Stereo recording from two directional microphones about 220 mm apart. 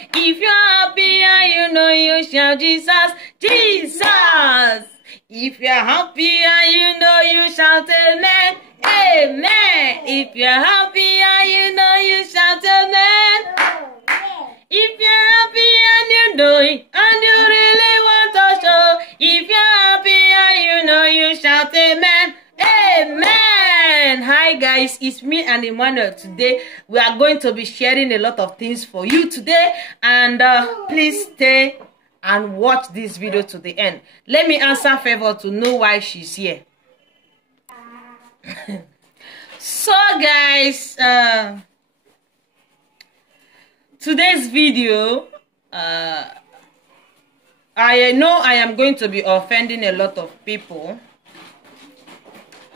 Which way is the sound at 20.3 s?
50° left (ahead or behind).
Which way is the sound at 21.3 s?
50° left (ahead or behind).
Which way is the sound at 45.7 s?
55° left (ahead or behind).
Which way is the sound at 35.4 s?
45° left (ahead or behind).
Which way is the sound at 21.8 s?
50° left (ahead or behind).